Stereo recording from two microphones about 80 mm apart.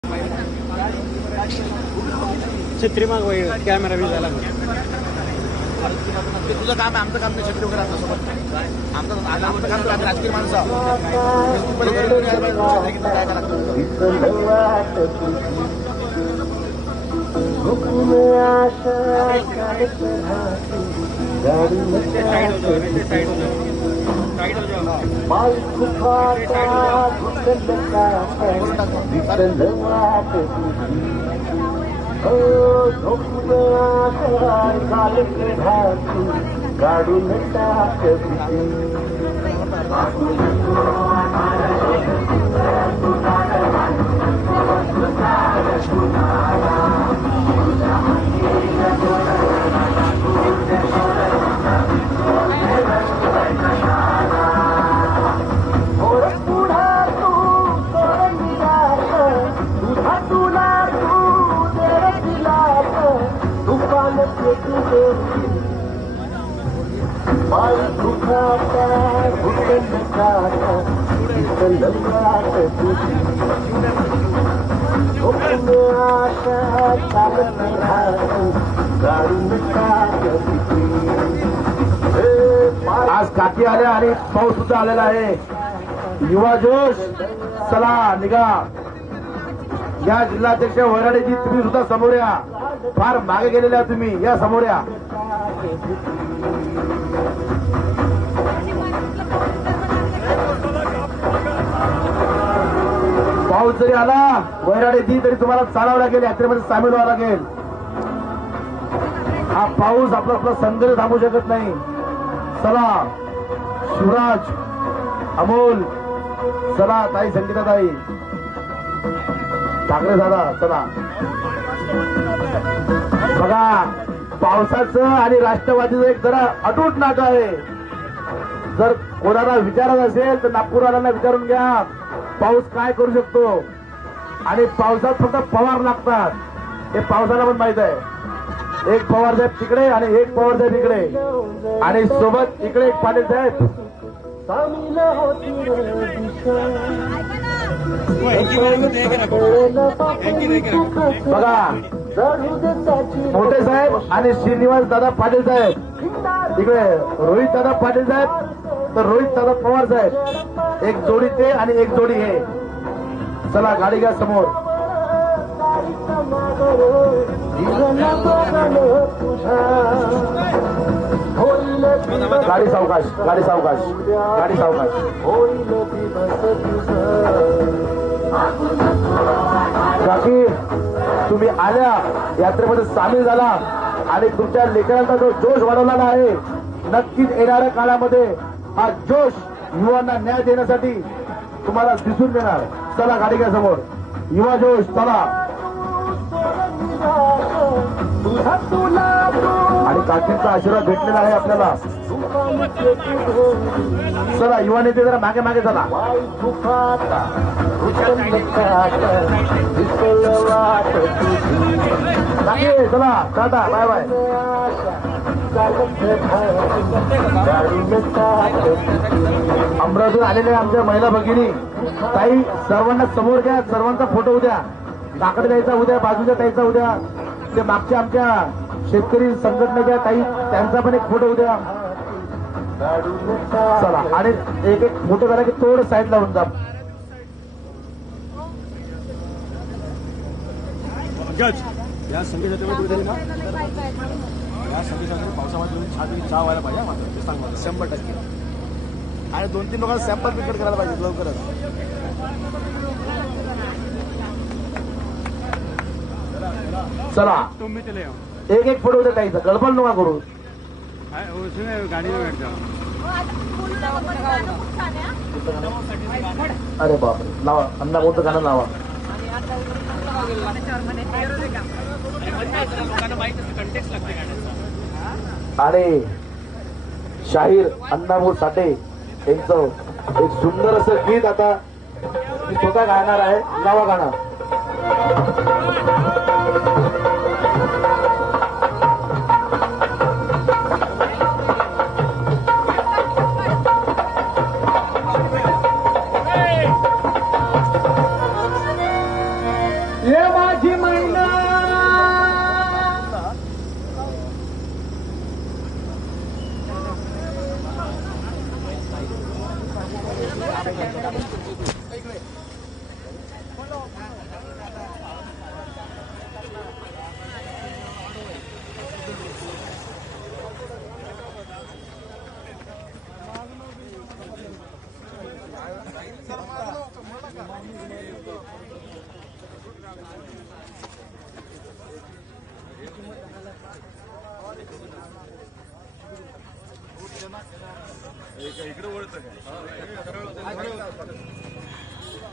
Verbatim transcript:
छत्री मागवाय कॅमेरा बी झाला ते तुझं काम आहे आमचं काम नाही छत्री वगैरे आमचं आमचं आमचं काम आम्ही राजकीय माणसं काय करायला गाडून आज काकी आल्या आणि पाऊस सुद्धा आलेला आहे. युवा जोश चला निघा. या जिल्हाध्यक्ष वराडेजी तुम्ही सुद्धा समोर या. फार मागे गेलेल्या तुम्ही या समोर या. पाऊस जरी आला वैराडेजी तरी तुम्हाला चालावं लागेल यात्रेमध्ये सामील व्हावं लागेल. हा पाऊस आपला आपला संघर्ष थांबू शकत नाही. चला शिवराज अमोल चला ताई संगीता ताई ठाकरे दादा चला. बघा पावसाचं आणि राष्ट्रवादीचं एक जरा अटूट नातं आहे. जर कोणाला विचारत असेल तर नागपूरवाल्यांना विचारून घ्या पाऊस काय करू शकतो. आणि पावसात फक्त पवार लागतात हे पावसाला पण माहित आहे. एक पवार साहेब तिकडे आणि एक पवार साहेब इकडे आणि सोबत इकडे एक पाटील साहेब. बघा मोठे साहेब आणि श्रीनिवास दादा पाटील साहेब इकडे रोहित दादा पाटील साहेब तर रोहित दादा पवार साहेब एक जोडी ते आणि एक जोडी हे. चला गाडी घ्या समोर. गाडी सावकाश गाडी सावकाश गाडी सावकाश. काकी तुम्ही आल्या यात्रेमध्ये सामील झाला आणि तुमच्या लेकरांचा जो जोश वाढवलेला आहे, नक्कीच येणाऱ्या काळामध्ये हा जोश युवांना न्याय देण्यासाठी तुम्हाला दिसून येणार. चला गाडी घ्या समोर, युवा जोश चला. आणि काकींचा आशीर्वाद भेटलेला आहे आपल्याला. चला युवा नेते जरा मागे मागे चला. चला टाटा बाय बाय. अमरावतीतून आलेल्या आमच्या महिला भगिनी ताई, सर्वांना समोर घ्या, सर्वांचा फोटो उद्या काकड द्यायचा, उद्या बाजूच्या ताईचा, उद्या ते मागच्या आमच्या शेतकरी संघटनेच्या ताई त्यांचा पण एक फोटो उद्या. चला आणि एक एक फोटो करा की थोडं साईड लावून जा. या संघटनेमध्ये या संघटनेमध्ये पावसामध्ये छाती चहा व्हायला पाहिजे मात्र ते सांग मला शंभर टक्के. आणि दोन तीन लोकांना सॅम्पल पिकट करायला पाहिजे लवकरच. चला एक एक फोटो उद्या काहीच गडबड नका करू. अरे बापरे, लावा अण्णा कोणतं गाणं लावा. आणि शाहीर अण्णाभाऊ साठे यांचं एक सुंदर असं गीत आता मी स्वतः गायणार आहे. लावा गाणं. ये माझी मैना इकडे वळत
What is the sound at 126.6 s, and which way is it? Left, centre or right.
A man's voice, centre.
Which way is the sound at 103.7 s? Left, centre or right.
Centre.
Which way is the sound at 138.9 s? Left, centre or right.
Centre.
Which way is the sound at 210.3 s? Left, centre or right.
Centre.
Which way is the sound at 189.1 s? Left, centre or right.
Left.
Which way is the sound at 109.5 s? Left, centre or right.
Centre.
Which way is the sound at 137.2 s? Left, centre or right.
Centre.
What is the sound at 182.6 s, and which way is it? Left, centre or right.
A man's voice, centre.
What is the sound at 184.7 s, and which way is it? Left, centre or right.
A man's voice, left.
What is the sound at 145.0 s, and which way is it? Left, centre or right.
A man's voice, centre.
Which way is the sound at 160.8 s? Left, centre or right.
Centre.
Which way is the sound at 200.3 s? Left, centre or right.
Centre.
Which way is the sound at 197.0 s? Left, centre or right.
Centre.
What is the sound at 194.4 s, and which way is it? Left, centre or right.
A man's voice, left.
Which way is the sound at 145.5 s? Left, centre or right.
Centre.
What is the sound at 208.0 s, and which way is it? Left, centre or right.
Speech, right.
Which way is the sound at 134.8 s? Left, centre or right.
Centre.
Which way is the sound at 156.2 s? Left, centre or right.
Centre.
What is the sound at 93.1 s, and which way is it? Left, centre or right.
A man's voice, left.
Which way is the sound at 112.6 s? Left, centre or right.
Centre.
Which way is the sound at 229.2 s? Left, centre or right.
Centre.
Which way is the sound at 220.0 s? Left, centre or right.
Centre.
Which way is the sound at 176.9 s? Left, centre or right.
Centre.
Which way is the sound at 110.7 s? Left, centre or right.
Centre.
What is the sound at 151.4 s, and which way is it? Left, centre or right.
A man's voice, centre.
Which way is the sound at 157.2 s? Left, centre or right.
Centre.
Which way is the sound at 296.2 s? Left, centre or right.
Centre.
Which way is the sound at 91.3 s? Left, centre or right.
Centre.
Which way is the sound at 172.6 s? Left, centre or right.
Centre.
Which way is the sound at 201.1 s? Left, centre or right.
Centre.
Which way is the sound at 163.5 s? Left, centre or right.
Centre.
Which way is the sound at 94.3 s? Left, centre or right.
Centre.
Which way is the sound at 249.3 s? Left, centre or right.
Left.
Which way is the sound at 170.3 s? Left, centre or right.
Left.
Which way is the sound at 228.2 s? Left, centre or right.
Centre.